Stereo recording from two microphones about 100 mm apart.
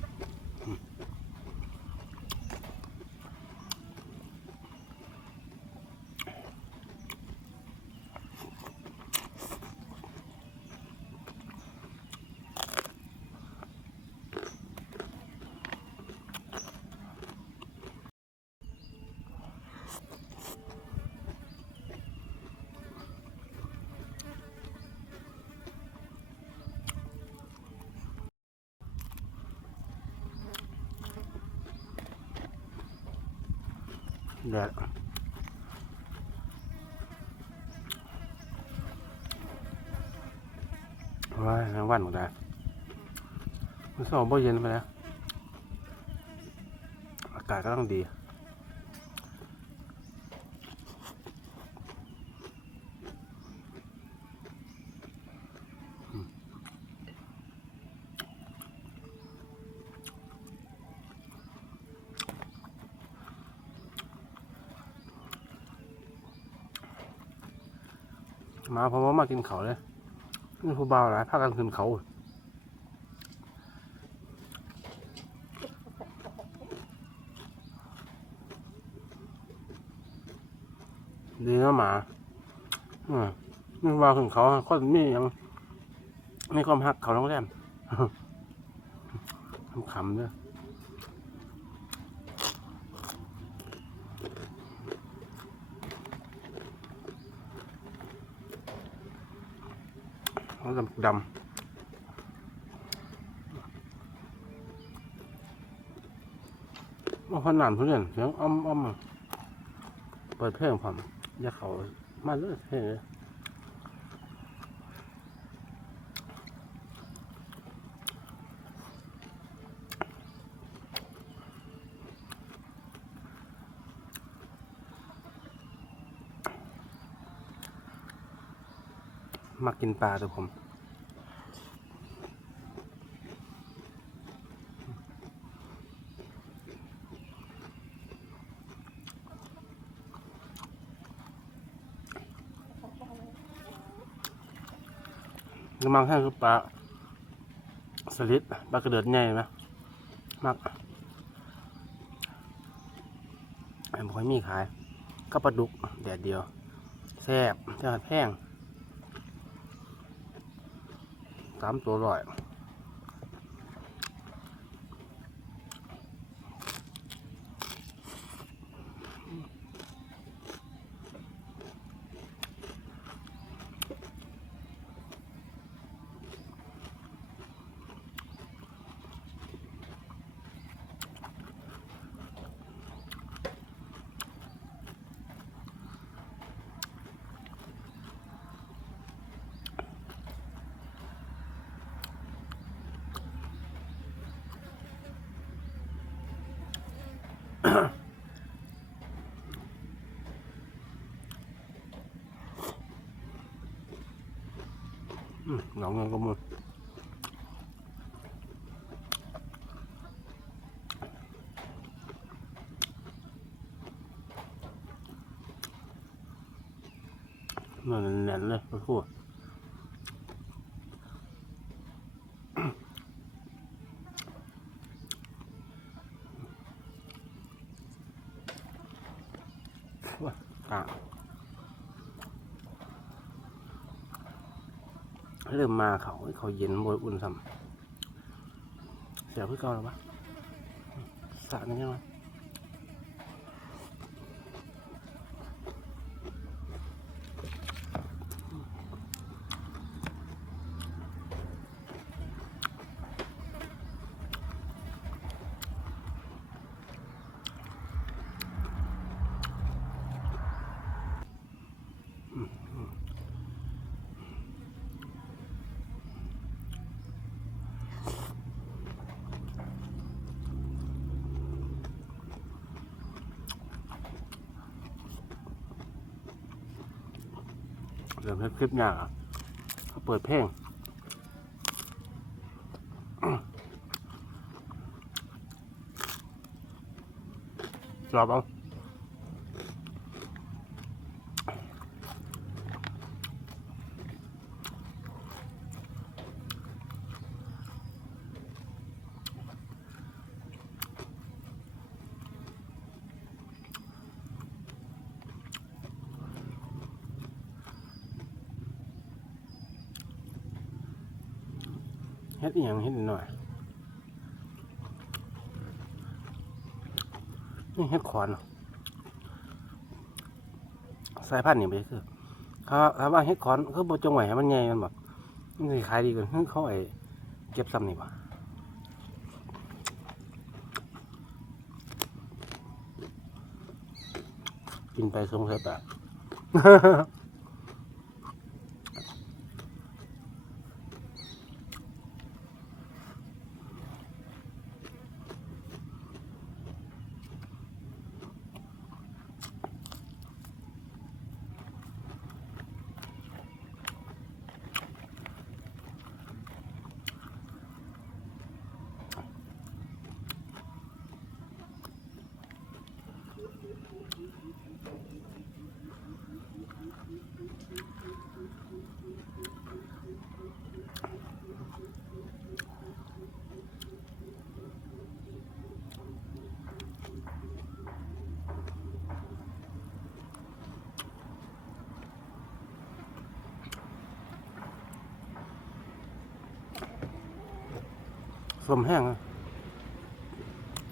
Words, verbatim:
แดดว้ายทั้งวันหมดเลยมันสอบบ่เย็นไปแล้วอากาศก็ต้องดีมาพอมากินเขาเลยนี่ผู้บ่าวหลายพากันขึ้นเขาดีนะหมาอืมนี่ผู้บ่าวขึ้นเขาก็มียังมีความหักเขาต้องแรมทำขำด้วยดำดำว่าขนาดทุเรียนเสียงอ้อมอ้อมเปิดเพลงผมอยากเขามาเลยเพลงมากินปลาตัวผมกำลังแห้งคือปลาสลิดปลากระเดือดใหญ่ไหมมากไอ้พวกนี้ขายก็ปลาดุกแดดเดียวแซ่บจะแพงสามตัวร้อยหนองเงินก็มือ มันแน่นเลยพูดว่าอ่ะเริ่มมาเขาเขาเย็นบนอุ่นซ้ำเสียพี่เก่าหรอวะสะนี่ใช่ไหมเดี๋ยวคลิปหน้าเขาเปิดเพลงจอบเอาเฮ็ดอย่างเฮ็ดหน่อยนี่เฮ็ดขอนสายพันธุ์นี่ไปคือเขาถามว่าเฮ็ดขอนคือบ่จงไว้ให้มันใหญ่มันแบบมันสิขายดีกว่าคือเขาไอ้เก็บซ้ำนี่บ่กินไปสงสัยแบบส้มแห้ง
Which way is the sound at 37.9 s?
15° left (ahead or behind).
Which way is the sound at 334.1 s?
30° left (ahead or behind).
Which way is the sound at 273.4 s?
20° left (ahead or behind).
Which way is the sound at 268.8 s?
20° left (ahead or behind).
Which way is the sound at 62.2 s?
10° left (ahead or behind).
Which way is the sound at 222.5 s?
25° left (ahead or behind).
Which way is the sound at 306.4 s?
20° left (ahead or behind).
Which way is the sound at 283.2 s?
20° left (ahead or behind).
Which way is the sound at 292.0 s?
20° left (ahead or behind).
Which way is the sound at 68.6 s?
20° left (ahead or behind).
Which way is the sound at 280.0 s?
25° left (ahead or behind).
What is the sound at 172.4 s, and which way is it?
Mechanisms, 25° left (ahead or behind).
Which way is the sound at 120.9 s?
15° left (ahead or behind).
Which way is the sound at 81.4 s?
20° left (ahead or behind).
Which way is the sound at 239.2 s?
15° left (ahead or behind).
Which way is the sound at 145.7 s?
20° left (ahead or behind).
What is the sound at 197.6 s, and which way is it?
Cough, 20° left (ahead or behind).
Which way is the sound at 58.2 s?
15° left (ahead or behind).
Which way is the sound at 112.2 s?
25° left (ahead or behind).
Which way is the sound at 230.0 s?
25° left (ahead or behind).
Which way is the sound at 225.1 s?
20° left (ahead or behind).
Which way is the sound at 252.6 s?
15° left (ahead or behind).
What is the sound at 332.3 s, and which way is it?
Vehicle, 30° left (ahead or behind).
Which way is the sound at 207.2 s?
15° left (ahead or behind).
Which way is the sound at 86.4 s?
15° left (ahead or behind).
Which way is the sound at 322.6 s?
15° left (ahead or behind).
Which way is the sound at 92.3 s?
15° left (ahead or behind).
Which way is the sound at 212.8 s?
20° left (ahead or behind).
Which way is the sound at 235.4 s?
15° left (ahead or behind).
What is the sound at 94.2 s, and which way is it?
Vehicle, 20° left (ahead or behind).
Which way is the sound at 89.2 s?
15° left (ahead or behind).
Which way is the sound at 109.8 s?
20° left (ahead or behind).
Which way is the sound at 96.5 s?
20° left (ahead or behind).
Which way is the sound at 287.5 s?
20° left (ahead or behind).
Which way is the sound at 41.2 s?
15° left (ahead or behind).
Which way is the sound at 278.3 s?
20° left (ahead or behind).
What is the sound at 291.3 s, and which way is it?
Drip, 10° left (ahead or behind).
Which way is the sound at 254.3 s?
15° left (ahead or behind).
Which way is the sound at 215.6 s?
30° left (ahead or behind).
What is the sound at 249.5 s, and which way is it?
Clip-clop, 20° left (ahead or behind).